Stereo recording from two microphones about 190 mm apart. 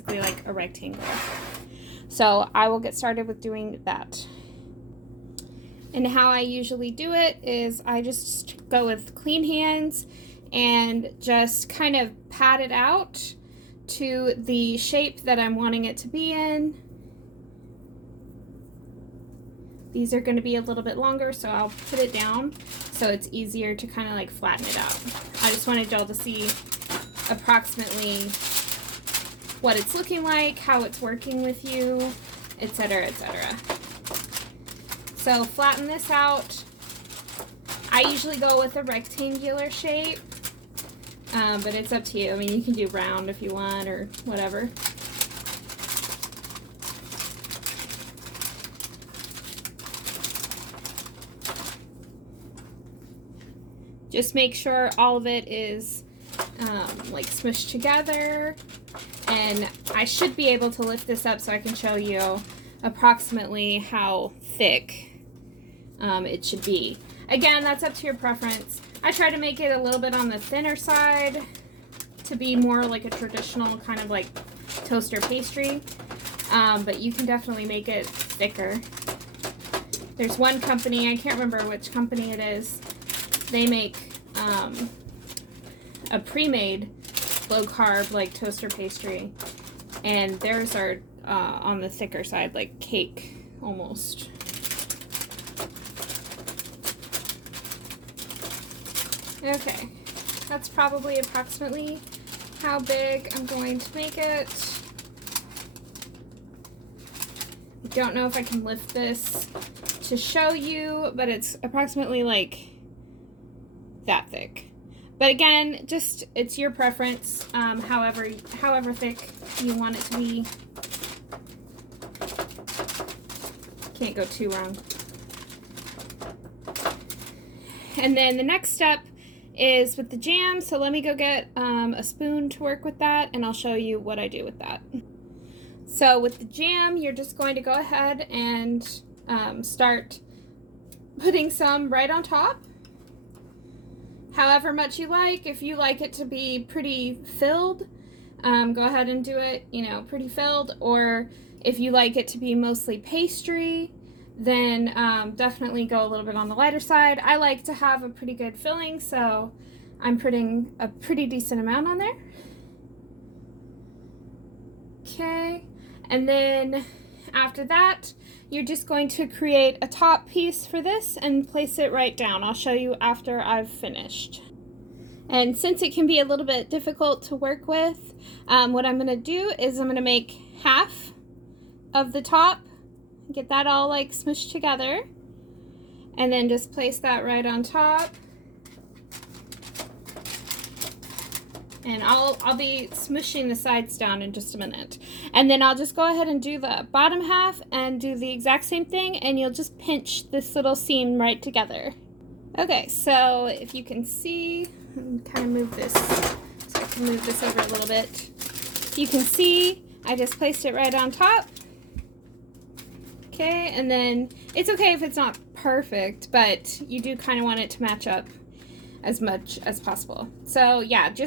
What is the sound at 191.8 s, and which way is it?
Speech, 65° right (ahead or behind).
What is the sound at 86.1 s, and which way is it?
Speech, 60° right (ahead or behind).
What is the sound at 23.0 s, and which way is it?
Speech, 55° right (ahead or behind).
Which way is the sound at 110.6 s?
65° right (ahead or behind).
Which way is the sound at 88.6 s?
65° right (ahead or behind).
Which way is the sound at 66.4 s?
60° right (ahead or behind).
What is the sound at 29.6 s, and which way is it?
Speech, 55° right (ahead or behind).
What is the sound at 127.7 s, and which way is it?
A woman's voice, 55° right (ahead or behind).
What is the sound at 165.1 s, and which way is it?
A woman's voice, 60° right (ahead or behind).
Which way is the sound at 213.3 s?
50° right (ahead or behind).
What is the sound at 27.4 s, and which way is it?
Speech, 65° right (ahead or behind).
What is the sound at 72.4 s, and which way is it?
Speech, 65° right (ahead or behind).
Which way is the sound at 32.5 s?
65° right (ahead or behind).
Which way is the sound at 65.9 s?
55° right (ahead or behind).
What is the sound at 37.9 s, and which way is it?
Speech, 65° right (ahead or behind).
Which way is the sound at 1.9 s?
25° right (ahead or behind).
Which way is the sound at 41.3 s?
65° right (ahead or behind).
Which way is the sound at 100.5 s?
75° right (ahead or behind).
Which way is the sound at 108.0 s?
60° right (ahead or behind).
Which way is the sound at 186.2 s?
40° right (ahead or behind).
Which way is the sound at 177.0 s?
30° right (ahead or behind).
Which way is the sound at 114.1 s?
35° right (ahead or behind).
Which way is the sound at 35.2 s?
65° right (ahead or behind).